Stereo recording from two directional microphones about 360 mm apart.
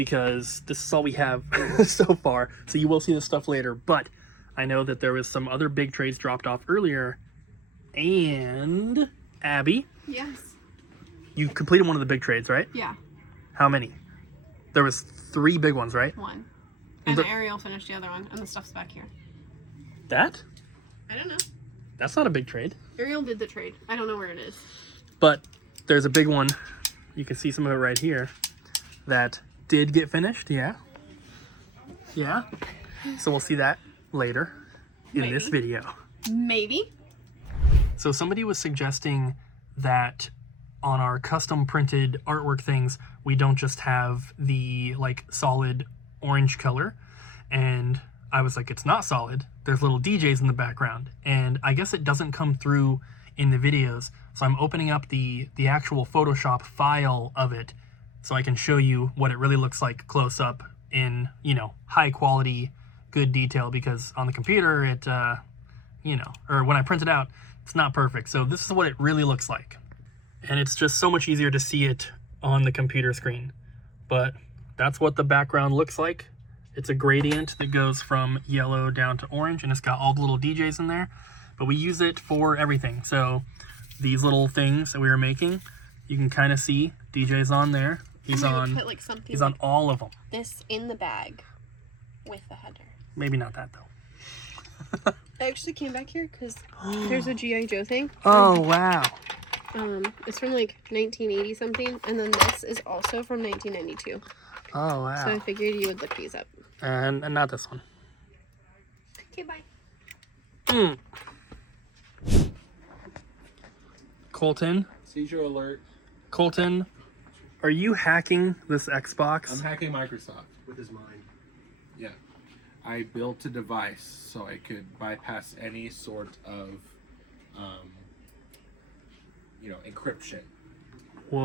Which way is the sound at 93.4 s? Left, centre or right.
Centre.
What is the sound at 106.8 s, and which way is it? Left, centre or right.
Speech, centre.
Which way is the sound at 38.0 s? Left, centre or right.
Centre.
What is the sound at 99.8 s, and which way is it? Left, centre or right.
Speech, left.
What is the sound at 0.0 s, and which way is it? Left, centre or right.
A woman's voice, centre.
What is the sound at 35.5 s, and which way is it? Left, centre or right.
Speech, centre.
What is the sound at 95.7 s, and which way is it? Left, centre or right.
Speech, left.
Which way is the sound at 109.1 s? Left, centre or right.
Left.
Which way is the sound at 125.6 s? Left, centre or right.
Centre.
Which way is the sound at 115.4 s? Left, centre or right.
Centre.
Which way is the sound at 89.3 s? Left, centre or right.
Centre.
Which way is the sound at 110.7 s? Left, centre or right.
Centre.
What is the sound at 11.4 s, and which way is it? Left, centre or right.
A man's voice, centre.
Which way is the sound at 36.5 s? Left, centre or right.
Centre.